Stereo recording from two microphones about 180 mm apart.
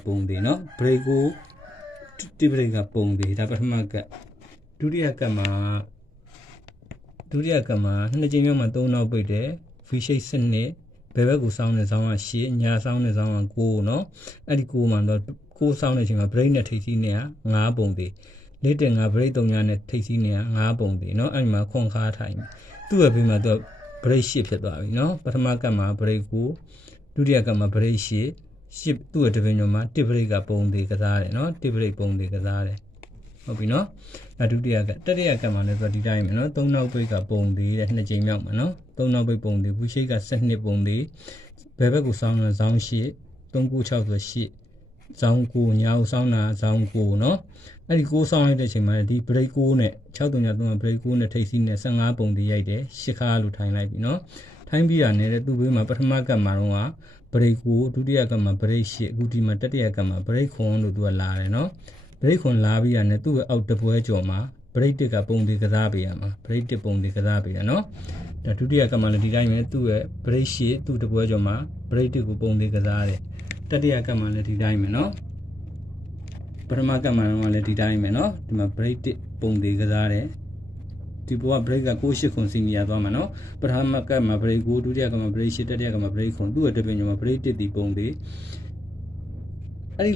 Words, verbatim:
ပုံသေးနော် break ကိုဒီ break ကပုံသေးဒါပထမကတ်ဒုတိယကတ်မှာဒုတိယကတ်မှာနှစ်ကြိမ်မြောက်မှာသုံးနောက်ပိတ်တယ် V shape စနစ်ဘယ်ဘက်ကိုစောင်းနေစောင်းကရှစ်ညာစောင်းနေစောင်းကကိုနော်အဲ့ဒီကိုမှာတော့ကိုစောင်းနေချိန်မှာ break နဲ့ထိပ်စီးနေရငါးပုံသေးလေးတင်ငါ break သုံးညာနဲ့ထိပ်စီးနေရငါးပုံသေးနော်အဲ့ဒီမှာခွန်ခါထိုင်သူ့ရဲ့ဘေးမှာသူက break ရှစ်ဖြစ်သွားပြီနော်ပထမကတ်မှာ break ကိုဒုတိယကတ်မှာ break ရှစ်ရှစ်သူ့ရဲ့တပင်ညုံမှာတစ် break ကပုံသေးကစားတယ်နော်တစ် break ပုံသေးကစားတယ်ဟုတ်ပြီနော်ဒါဒုတိယကတ်တတိယကတ်မှာလည်းသူဒီတိုင်းပဲနော်သုံးနောက်ပိတ်ကပုံသေးတဲ့နှစ်ကြိမ်မြောက်မှာနော်သုံးနောက်ပိတ်ပုံသေး V shape က十二ပုံသေးဘယ်ဘက်ကိုစောင်းလဲစောင်းရှစ်သုံးခု၆ဆိုရှစ်စောင်းကိုညာကိုစောင်းတာစောင်းကိုနော်အဲ့ဒီကိုစောင်းရတဲ့အချိန်မှာဒီ break ကိုနဲ့၆၃၃က break ကိုနဲ့ထိပ်စီးနဲ့ဆယ့်ငါးပုံသေးရိုက်တယ်ရှစ်ခါလို့ထိုင်လိုက်ပြီနော်ထိုင်းပြီးတာနဲ့သူ့ဘေးမှာပထမကတ်မှာတော့က break ကိုဒုတိယကတ်မှာ break ရှစ်အခုဒီမှာတတိယကတ်မှာ break ခွန်လို့သူကလာတယ်နော် break ခွန်လာပြီးတာနဲ့သူ့ရဲ့အောက်တပွဲကြော်မှာ break တစ်ကပုံသေးကစားပေးရမှာ break တစ်ပုံသေးကစားပေးရနော်ဒါဒုတိယကတ်မှာလည်းဒီတိုင်းပဲသူ့ရဲ့ break ရှစ်သူ့တပွဲကြော်မှာ break တစ်ကိုပုံသေးကစားတယ်တတိယကတ်မှာလည်းဒီတိုင်းပဲနော်ပထမကတ်မှာလည်းဒီတိုင်းပဲနော်ဒီမှာ break တစ်ပုံသေးကစားတယ်ဒီဘောက break ကကိုရှစ်ခွန်စီမီယာသွားမှာနော်ပထမကတ်မှာ break ကိုဒုတိယကတ်မှာ break ရှစ်တတိယကတ်မှာ break ခွန်သူ့ရဲ့တပင်ညမှာ break တစ်ဒီပုံသေး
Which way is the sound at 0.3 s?
15° left (ahead or behind).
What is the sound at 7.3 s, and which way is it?
Speech, 20° left (ahead or behind).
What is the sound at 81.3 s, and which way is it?
Speech, 15° left (ahead or behind).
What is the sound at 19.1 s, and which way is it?
Speech, 20° left (ahead or behind).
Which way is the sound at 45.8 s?
20° left (ahead or behind).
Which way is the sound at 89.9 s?
20° left (ahead or behind).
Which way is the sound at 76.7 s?
15° left (ahead or behind).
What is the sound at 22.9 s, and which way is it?
Speech, 20° left (ahead or behind).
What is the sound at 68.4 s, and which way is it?
Speech, 20° left (ahead or behind).